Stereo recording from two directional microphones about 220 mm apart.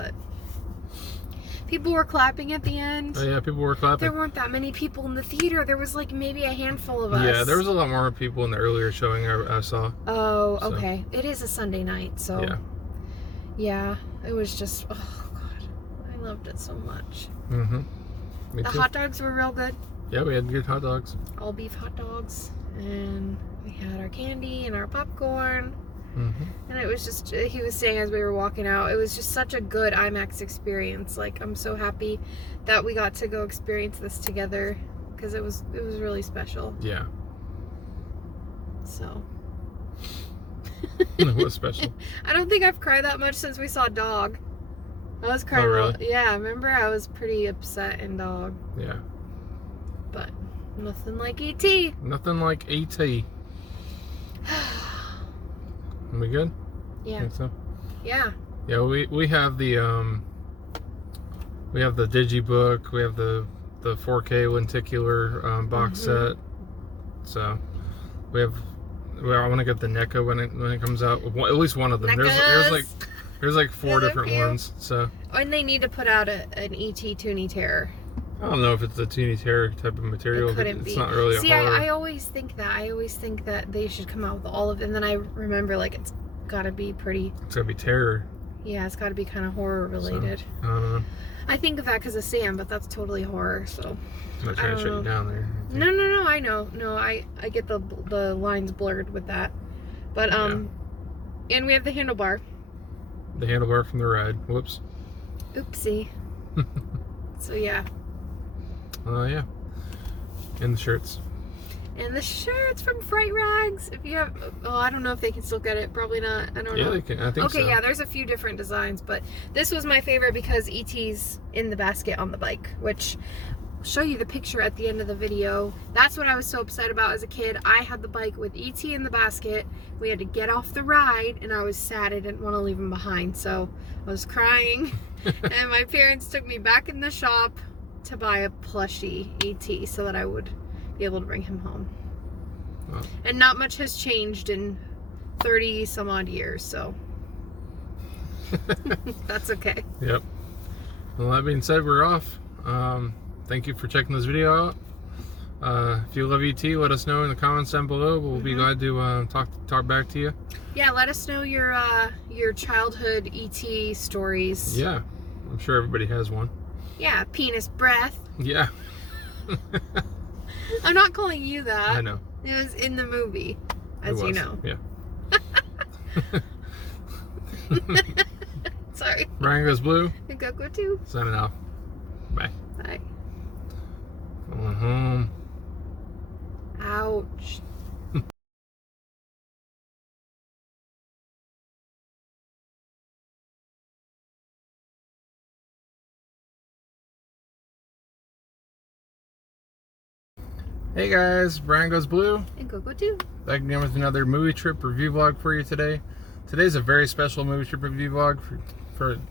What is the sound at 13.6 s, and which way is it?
Speech, 20° left (ahead or behind).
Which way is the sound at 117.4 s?
15° left (ahead or behind).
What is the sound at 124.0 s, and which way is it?
Speech, 15° left (ahead or behind).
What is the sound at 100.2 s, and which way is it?
Speech, 15° left (ahead or behind).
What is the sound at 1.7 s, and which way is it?
A woman's voice, 15° left (ahead or behind).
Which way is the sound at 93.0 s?
15° left (ahead or behind).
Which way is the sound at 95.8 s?
15° left (ahead or behind).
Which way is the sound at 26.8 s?
15° left (ahead or behind).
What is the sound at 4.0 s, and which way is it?
A woman's voice, 15° left (ahead or behind).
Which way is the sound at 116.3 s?
15° left (ahead or behind).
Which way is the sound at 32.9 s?
15° left (ahead or behind).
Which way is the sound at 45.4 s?
15° left (ahead or behind).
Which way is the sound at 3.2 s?
Centre (ahead or behind).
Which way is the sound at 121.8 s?
15° right (ahead or behind).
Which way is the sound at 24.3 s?
20° left (ahead or behind).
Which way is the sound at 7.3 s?
Centre (ahead or behind).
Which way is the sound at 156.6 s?
5° right (ahead or behind).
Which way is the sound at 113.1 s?
15° left (ahead or behind).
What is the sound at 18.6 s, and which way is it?
A woman's voice, 15° left (ahead or behind).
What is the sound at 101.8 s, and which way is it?
Speech, 15° left (ahead or behind).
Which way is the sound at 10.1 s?
15° left (ahead or behind).